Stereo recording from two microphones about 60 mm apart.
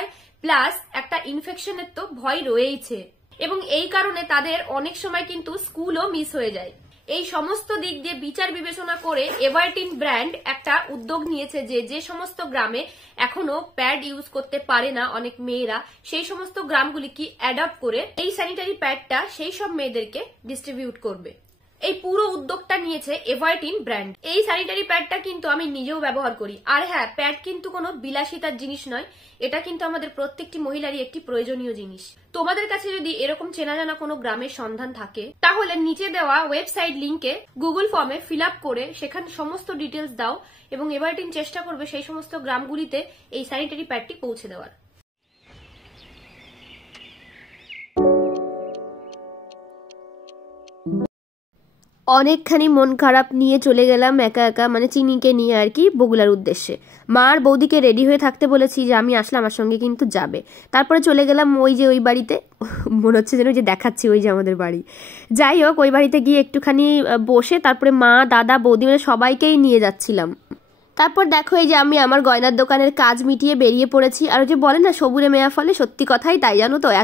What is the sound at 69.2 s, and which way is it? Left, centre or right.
A woman's voice, left.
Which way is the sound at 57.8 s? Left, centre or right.
Left.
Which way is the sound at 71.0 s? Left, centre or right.
Left.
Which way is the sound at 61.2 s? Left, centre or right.
Left.